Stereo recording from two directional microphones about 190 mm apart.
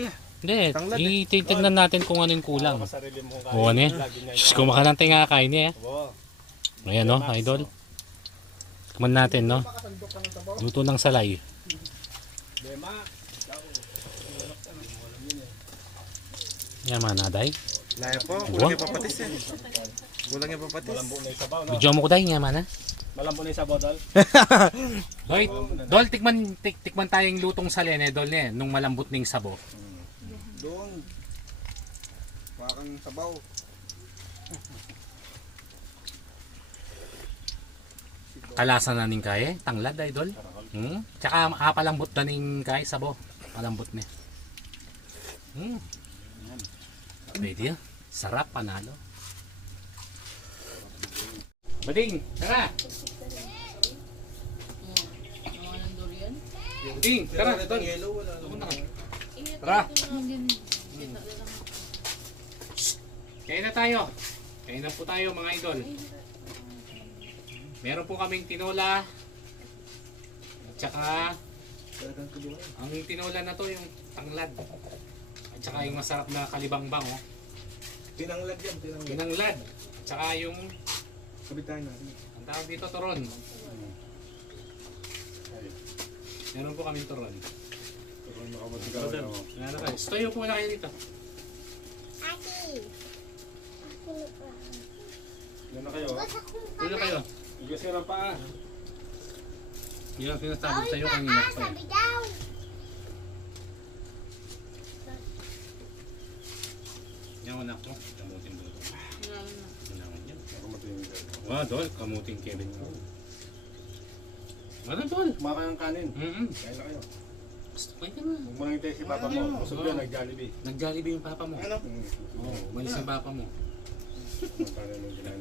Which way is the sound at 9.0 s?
10° left (ahead or behind).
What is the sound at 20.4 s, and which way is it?
Speech, centre (ahead or behind).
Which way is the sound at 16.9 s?
20° left (ahead or behind).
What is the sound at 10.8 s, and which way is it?
Speech, 25° left (ahead or behind).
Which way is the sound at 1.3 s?
25° left (ahead or behind).